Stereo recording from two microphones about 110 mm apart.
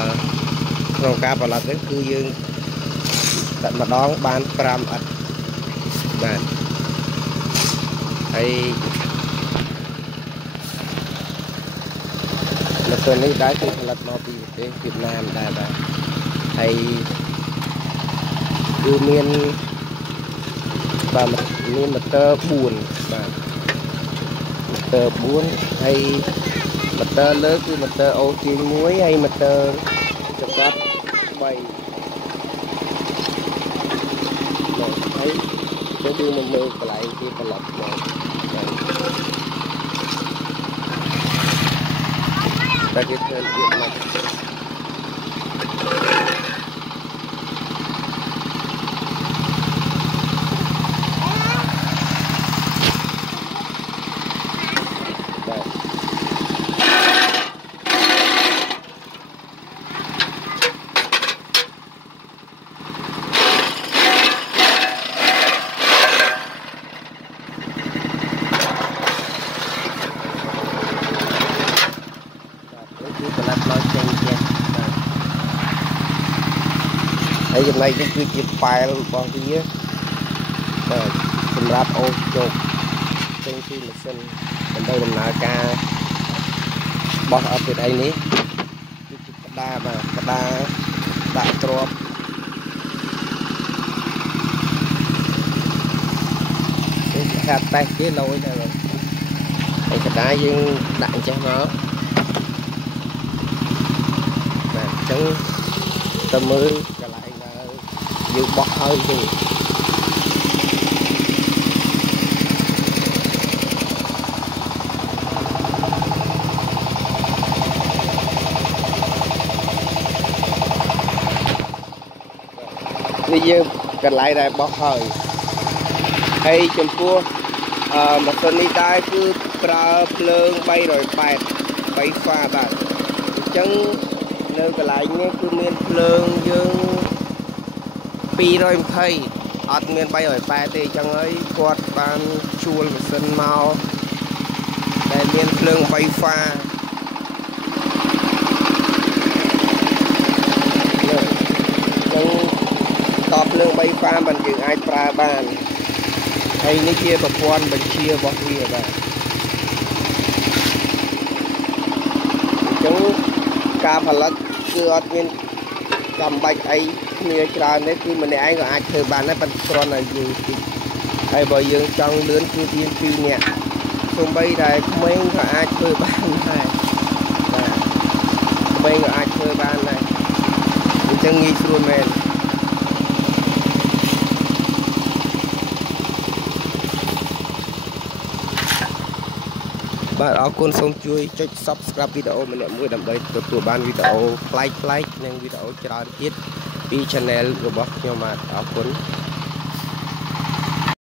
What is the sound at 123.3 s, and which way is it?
Speech, 10° left (ahead or behind).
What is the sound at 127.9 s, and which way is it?
Speech, 20° left (ahead or behind).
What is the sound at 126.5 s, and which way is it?
Speech, centre (ahead or behind).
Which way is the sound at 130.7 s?
90° left.